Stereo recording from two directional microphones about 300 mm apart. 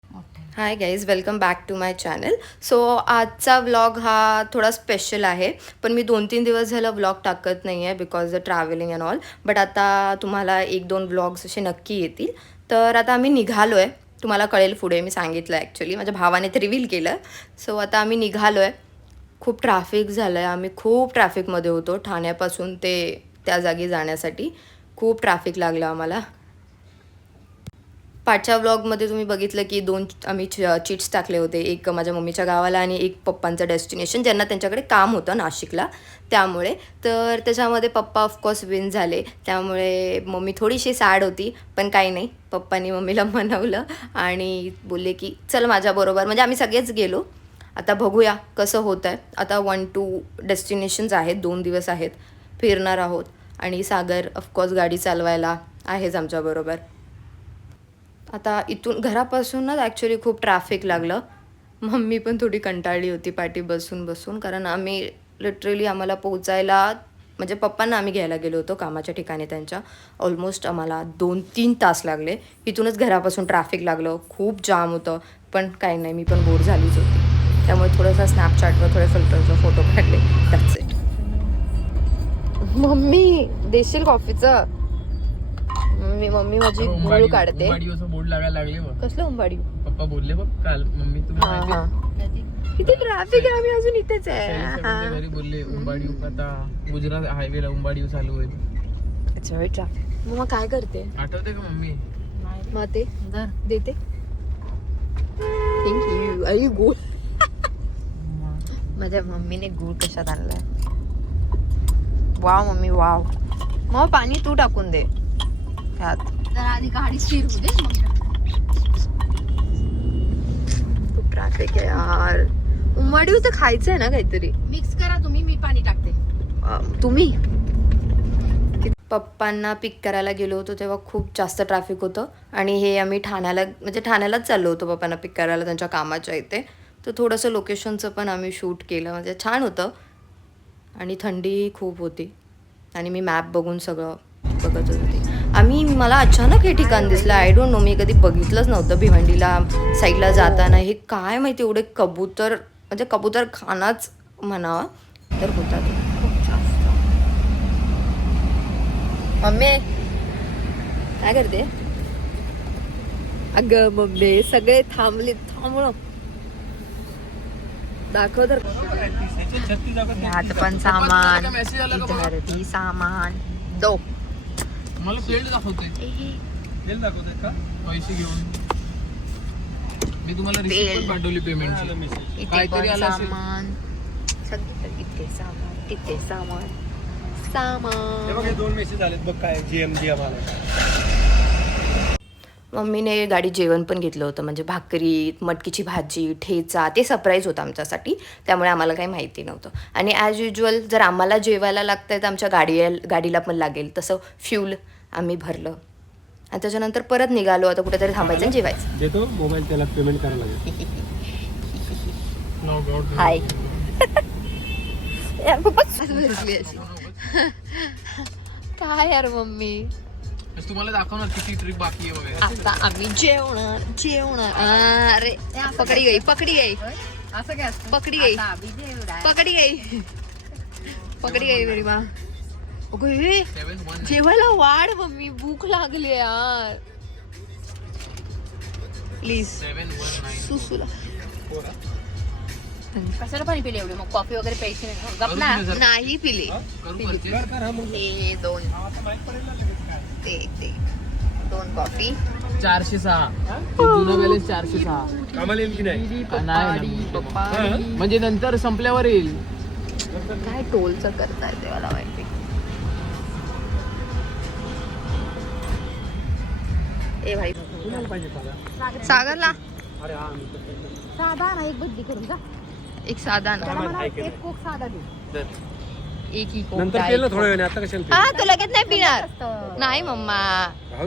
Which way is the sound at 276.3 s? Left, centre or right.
Centre.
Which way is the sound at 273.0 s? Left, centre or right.
Centre.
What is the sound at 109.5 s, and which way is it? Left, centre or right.
Speech, centre.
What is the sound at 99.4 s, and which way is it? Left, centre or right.
Speech, centre.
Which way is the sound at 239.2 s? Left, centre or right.
Left.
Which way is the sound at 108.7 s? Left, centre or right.
Centre.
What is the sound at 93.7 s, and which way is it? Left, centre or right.
Speech, centre.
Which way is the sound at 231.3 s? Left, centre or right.
Left.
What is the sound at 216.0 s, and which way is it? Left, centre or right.
Speech, left.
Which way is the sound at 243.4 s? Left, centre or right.
Centre.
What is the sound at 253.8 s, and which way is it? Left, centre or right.
Speech, centre.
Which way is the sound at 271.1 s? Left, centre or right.
Centre.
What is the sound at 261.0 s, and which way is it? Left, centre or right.
A woman's voice, centre.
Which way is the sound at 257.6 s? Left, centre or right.
Centre.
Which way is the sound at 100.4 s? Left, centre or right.
Centre.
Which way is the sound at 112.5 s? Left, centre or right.
Centre.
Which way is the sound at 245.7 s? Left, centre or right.
Left.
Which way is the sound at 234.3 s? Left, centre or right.
Left.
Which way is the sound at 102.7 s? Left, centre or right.
Left.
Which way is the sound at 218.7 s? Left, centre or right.
Centre.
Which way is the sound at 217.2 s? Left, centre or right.
Left.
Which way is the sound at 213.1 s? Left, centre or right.
Centre.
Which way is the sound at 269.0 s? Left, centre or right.
Centre.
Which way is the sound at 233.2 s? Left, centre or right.
Left.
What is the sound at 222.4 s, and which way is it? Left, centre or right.
Speech, centre.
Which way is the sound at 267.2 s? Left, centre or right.
Centre.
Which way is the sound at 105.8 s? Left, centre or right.
Centre.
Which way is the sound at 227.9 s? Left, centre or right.
Left.